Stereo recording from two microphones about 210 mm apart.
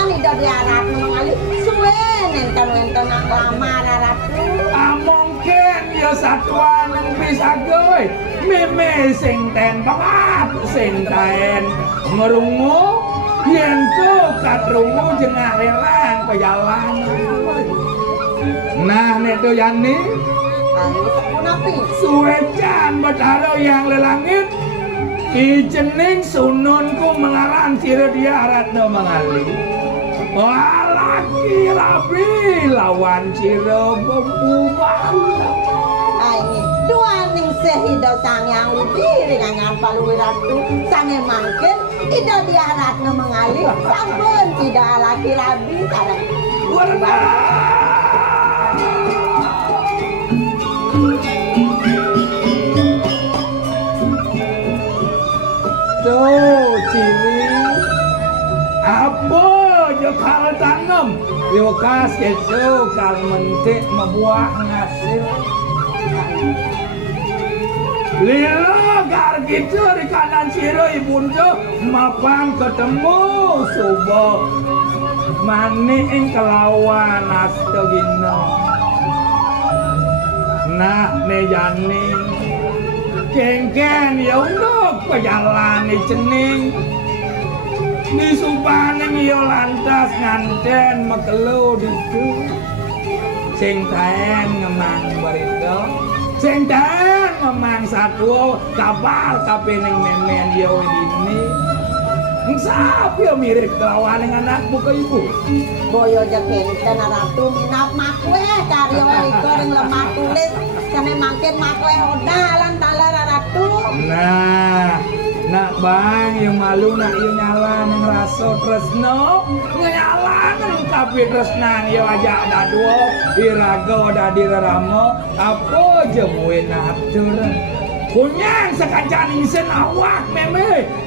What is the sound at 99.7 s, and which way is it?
Speech, 50° right (ahead or behind).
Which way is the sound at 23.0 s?
55° right (ahead or behind).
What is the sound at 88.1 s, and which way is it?
Speech, 55° right (ahead or behind).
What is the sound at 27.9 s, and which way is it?
A man's voice, 55° right (ahead or behind).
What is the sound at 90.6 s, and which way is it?
Speech, 55° right (ahead or behind).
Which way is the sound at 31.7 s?
55° right (ahead or behind).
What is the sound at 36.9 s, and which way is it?
Speech, 55° right (ahead or behind).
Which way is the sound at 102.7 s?
50° right (ahead or behind).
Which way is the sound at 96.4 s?
55° right (ahead or behind).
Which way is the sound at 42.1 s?
55° right (ahead or behind).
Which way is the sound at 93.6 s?
55° right (ahead or behind).